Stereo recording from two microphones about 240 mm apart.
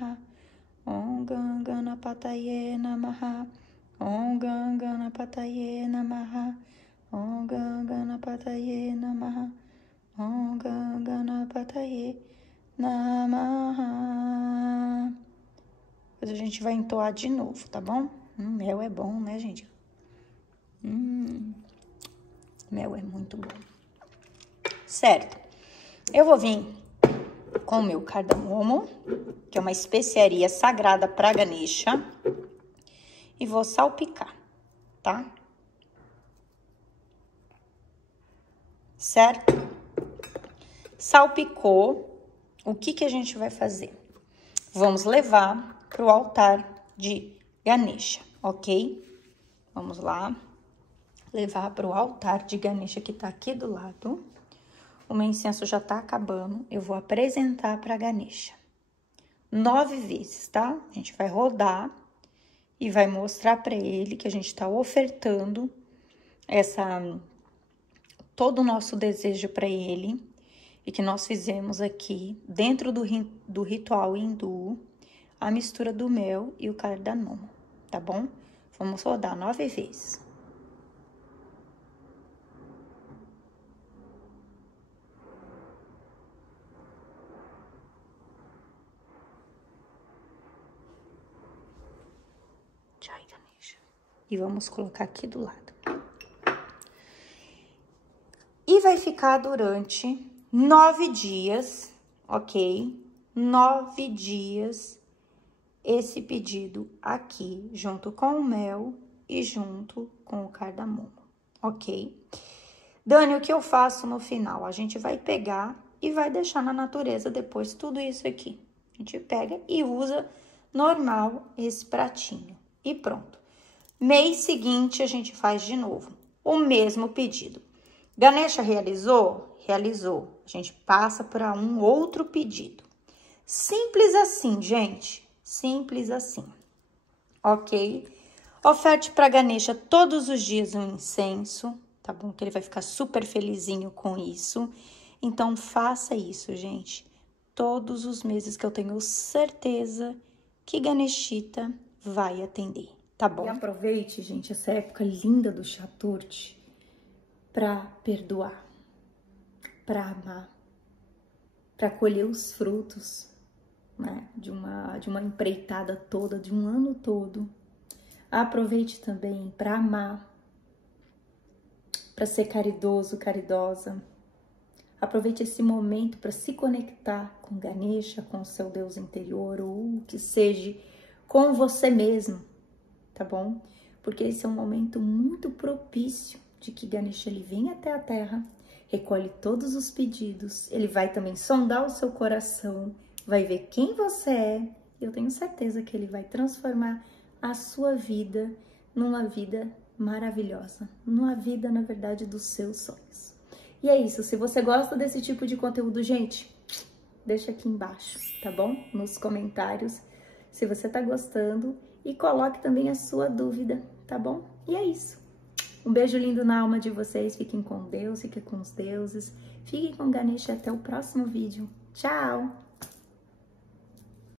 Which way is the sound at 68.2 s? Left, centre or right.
Centre.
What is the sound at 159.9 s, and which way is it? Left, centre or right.
A woman's voice, centre.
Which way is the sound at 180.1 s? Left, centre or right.
Centre.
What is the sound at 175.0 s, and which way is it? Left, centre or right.
A woman's voice, centre.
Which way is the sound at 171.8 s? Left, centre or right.
Centre.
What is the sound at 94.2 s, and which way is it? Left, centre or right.
A woman's voice, centre.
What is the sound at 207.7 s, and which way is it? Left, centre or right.
A woman's voice, centre.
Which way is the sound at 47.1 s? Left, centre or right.
Centre.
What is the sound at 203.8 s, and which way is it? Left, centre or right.
A woman's voice, centre.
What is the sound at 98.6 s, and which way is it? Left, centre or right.
A woman's voice, centre.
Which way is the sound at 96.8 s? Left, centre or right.
Centre.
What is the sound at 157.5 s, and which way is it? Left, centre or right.
Speech, centre.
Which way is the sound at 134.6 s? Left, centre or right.
Centre.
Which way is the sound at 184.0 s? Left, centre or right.
Centre.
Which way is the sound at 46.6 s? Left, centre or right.
Left.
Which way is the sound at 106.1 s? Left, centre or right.
Centre.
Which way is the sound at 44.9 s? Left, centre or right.
Centre.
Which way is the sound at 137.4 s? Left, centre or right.
Centre.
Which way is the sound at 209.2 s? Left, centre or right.
Centre.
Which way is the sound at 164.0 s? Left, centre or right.
Centre.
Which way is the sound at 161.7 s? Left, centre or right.
Centre.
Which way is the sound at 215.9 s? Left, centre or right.
Centre.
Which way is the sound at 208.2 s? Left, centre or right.
Centre.